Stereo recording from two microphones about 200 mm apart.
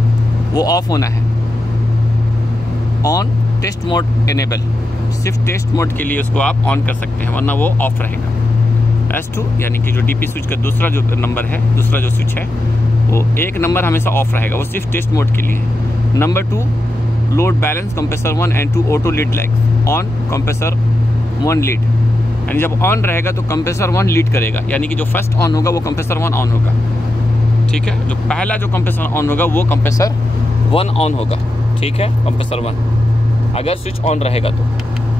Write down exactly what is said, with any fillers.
वो ऑफ होना है। ऑन टेस्ट मोड एनेबल, सिर्फ टेस्ट मोड के लिए उसको आप ऑन कर सकते हैं, वरना वो ऑफ रहेगा। एस टू यानी कि जो डीपी स्विच का दूसरा जो नंबर है, दूसरा जो स्विच है, वो एक नंबर हमेशा ऑफ रहेगा, वो सिर्फ टेस्ट मोड के लिए है। Number two, load balance compressor one and to auto lead lights on compressor one lead, यानी जब ऑन रहेगा तो कंप्रेसर वन लीड करेगा, यानी कि जो फर्स्ट ऑन होगा वो कंप्रेसर वन ऑन होगा। ठीक है, जो पहला जो कंप्रेसर ऑन होगा वो कंप्रेसर वन ऑन होगा। ठीक है, कंप्रेसर वन अगर स्विच ऑन रहेगा तो।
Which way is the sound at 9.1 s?
10° left (ahead or behind).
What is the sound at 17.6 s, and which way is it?
Speech, 10° left (ahead or behind).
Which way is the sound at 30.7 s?
30° left (ahead or behind).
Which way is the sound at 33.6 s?
30° left (ahead or behind).